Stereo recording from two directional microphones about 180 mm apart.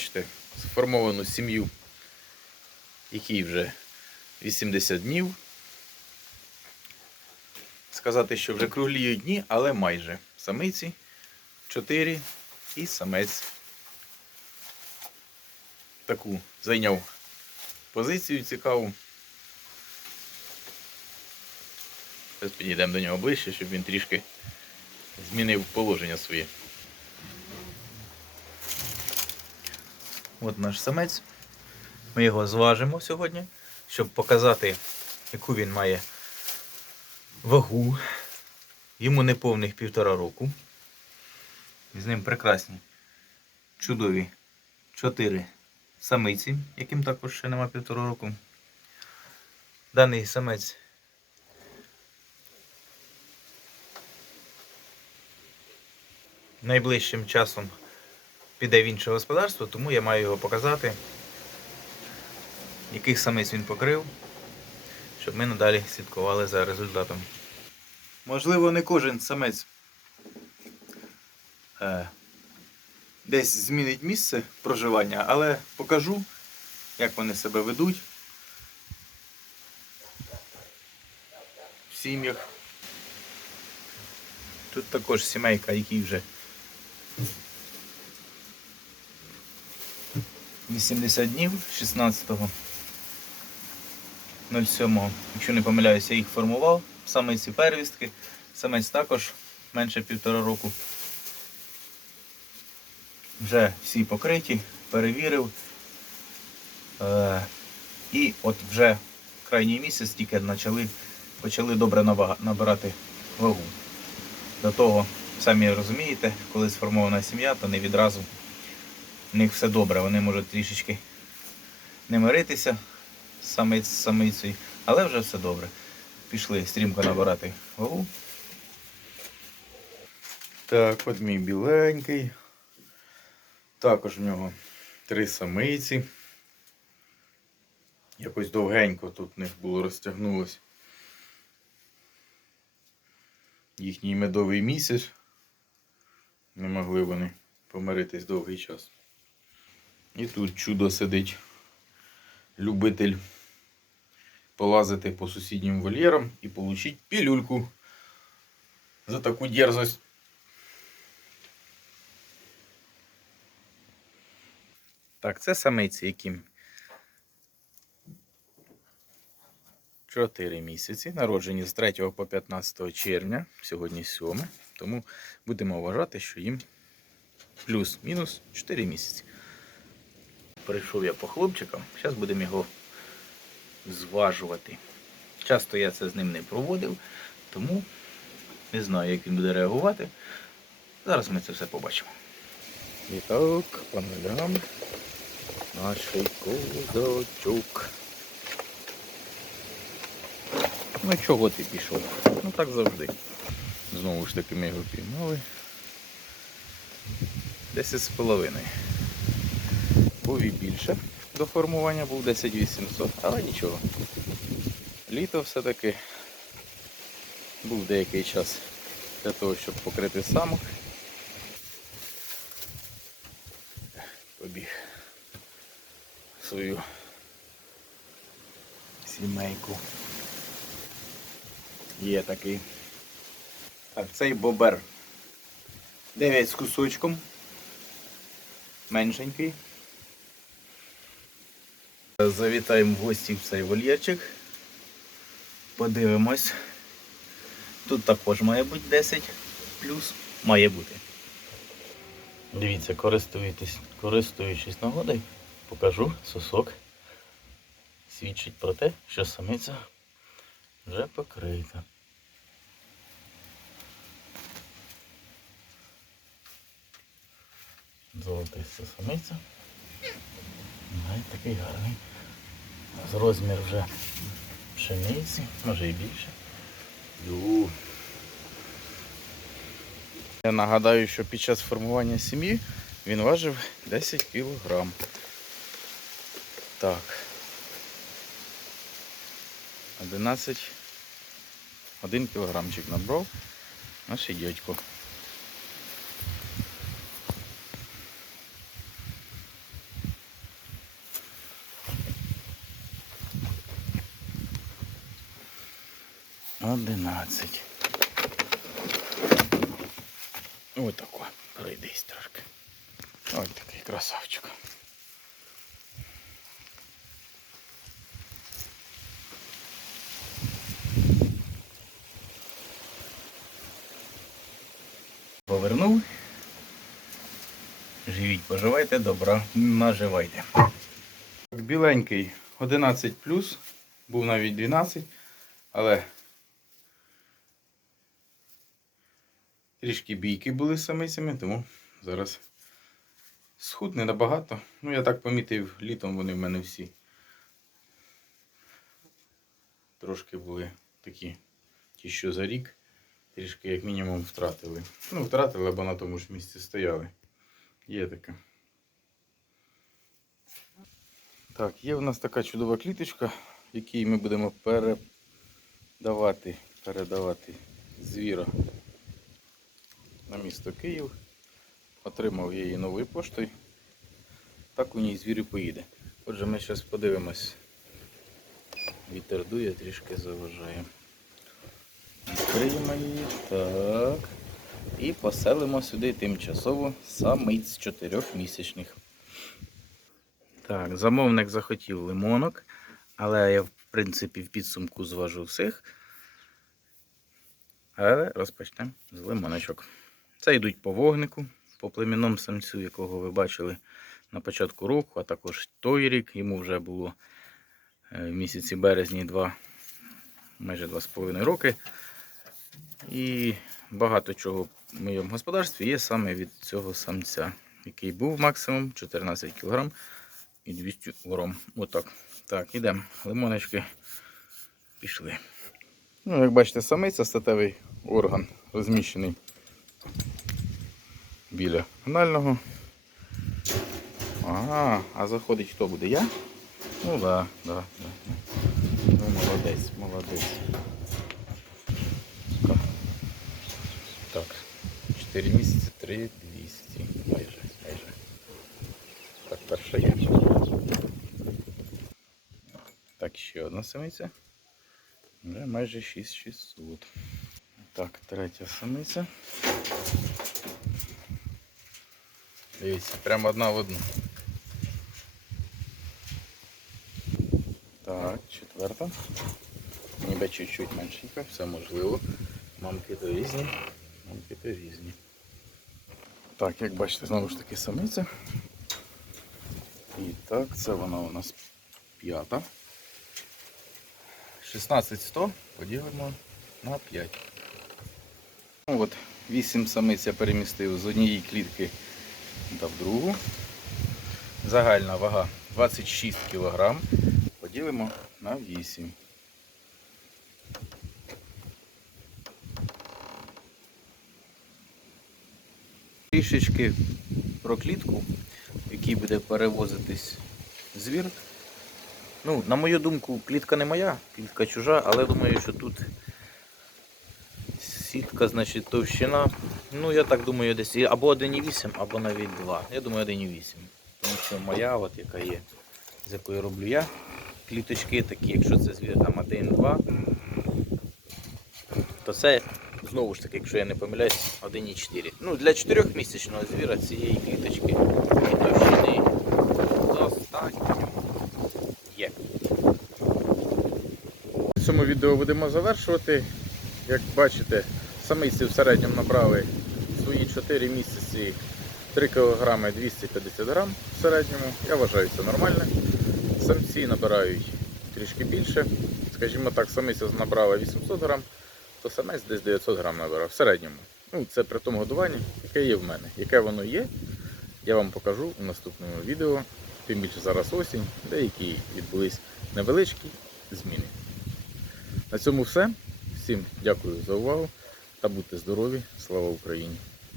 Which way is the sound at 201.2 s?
10° right (ahead or behind).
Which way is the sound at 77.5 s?
Centre (ahead or behind).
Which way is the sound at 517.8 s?
Centre (ahead or behind).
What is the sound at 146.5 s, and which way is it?
Speech, 5° right (ahead or behind).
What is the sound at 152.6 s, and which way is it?
Speech, centre (ahead or behind).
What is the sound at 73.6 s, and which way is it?
Speech, centre (ahead or behind).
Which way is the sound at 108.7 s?
5° right (ahead or behind).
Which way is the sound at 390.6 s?
5° right (ahead or behind).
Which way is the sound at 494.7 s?
Centre (ahead or behind).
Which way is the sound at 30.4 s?
Centre (ahead or behind).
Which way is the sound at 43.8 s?
5° right (ahead or behind).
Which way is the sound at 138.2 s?
Centre (ahead or behind).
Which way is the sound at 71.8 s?
Centre (ahead or behind).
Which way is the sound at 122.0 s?
5° right (ahead or behind).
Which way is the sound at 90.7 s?
Centre (ahead or behind).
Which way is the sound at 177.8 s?
10° right (ahead or behind).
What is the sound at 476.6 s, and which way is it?
Speech, centre (ahead or behind).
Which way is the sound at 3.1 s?
Centre (ahead or behind).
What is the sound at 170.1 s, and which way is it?
Speech, 15° right (ahead or behind).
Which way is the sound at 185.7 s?
10° right (ahead or behind).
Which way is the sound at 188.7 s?
5° right (ahead or behind).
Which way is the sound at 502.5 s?
35° right (ahead or behind).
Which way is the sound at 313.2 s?
10° left (ahead or behind).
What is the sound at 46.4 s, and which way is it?
Speech, 5° right (ahead or behind).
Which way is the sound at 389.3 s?
5° right (ahead or behind).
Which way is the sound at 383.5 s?
Centre (ahead or behind).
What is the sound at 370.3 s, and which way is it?
Speech, centre (ahead or behind).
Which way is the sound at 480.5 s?
5° left (ahead or behind).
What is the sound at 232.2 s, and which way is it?
Speech, centre (ahead or behind).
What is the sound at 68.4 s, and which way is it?
Speech, centre (ahead or behind).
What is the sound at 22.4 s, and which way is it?
Speech, centre (ahead or behind).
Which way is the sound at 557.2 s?
20° right (ahead or behind).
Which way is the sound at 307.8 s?
30° right (ahead or behind).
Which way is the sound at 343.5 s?
Centre (ahead or behind).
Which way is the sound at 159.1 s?
Centre (ahead or behind).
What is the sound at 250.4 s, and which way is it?
Speech, 5° right (ahead or behind).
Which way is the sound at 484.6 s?
Centre (ahead or behind).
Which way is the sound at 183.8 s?
5° right (ahead or behind).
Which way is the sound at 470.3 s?
5° right (ahead or behind).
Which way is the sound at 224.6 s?
Centre (ahead or behind).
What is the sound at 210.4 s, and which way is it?
Speech, 5° right (ahead or behind).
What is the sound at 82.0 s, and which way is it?
Speech, centre (ahead or behind).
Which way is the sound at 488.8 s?
Centre (ahead or behind).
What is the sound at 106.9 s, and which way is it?
Speech, 5° left (ahead or behind).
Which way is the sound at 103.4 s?
5° right (ahead or behind).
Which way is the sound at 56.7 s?
Centre (ahead or behind).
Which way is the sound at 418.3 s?
15° right (ahead or behind).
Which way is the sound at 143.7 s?
5° right (ahead or behind).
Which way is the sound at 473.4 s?
45° right (ahead or behind).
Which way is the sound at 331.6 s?
5° right (ahead or behind).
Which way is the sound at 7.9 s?
Centre (ahead or behind).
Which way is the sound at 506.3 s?
Centre (ahead or behind).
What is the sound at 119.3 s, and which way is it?
Speech, 5° right (ahead or behind).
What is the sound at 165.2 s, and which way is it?
Speech, 10° right (ahead or behind).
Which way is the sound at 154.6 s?
Centre (ahead or behind).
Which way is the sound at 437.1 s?
5° left (ahead or behind).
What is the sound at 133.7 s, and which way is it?
Speech, centre (ahead or behind).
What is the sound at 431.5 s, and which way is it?
Speech, 5° right (ahead or behind).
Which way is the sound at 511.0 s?
Centre (ahead or behind).